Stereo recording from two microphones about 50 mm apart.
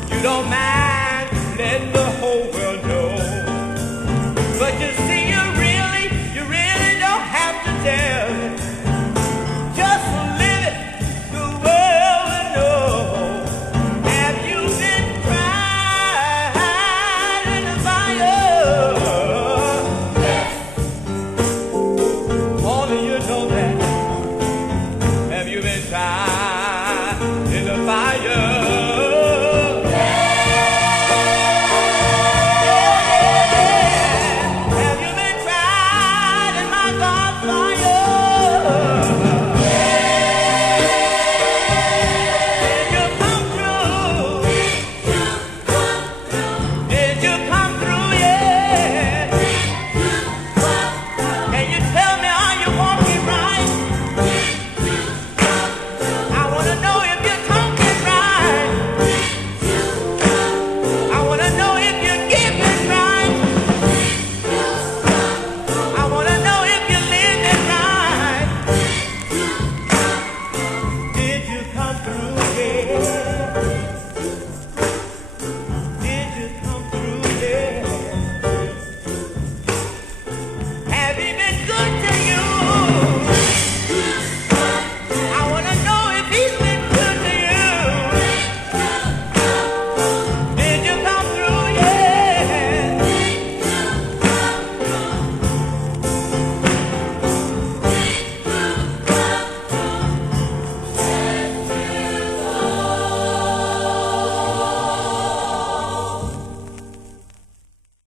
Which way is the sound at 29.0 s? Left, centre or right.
Left.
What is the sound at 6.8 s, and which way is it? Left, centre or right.
Music, left.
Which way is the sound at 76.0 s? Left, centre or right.
Centre.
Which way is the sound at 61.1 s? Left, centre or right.
Left.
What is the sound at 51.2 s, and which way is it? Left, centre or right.
Music, centre.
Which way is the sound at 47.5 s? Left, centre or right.
Left.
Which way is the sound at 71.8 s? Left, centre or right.
Left.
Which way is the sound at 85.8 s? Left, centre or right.
Centre.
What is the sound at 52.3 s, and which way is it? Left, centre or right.
Music, centre.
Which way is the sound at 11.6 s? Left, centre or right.
Centre.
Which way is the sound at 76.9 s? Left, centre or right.
Centre.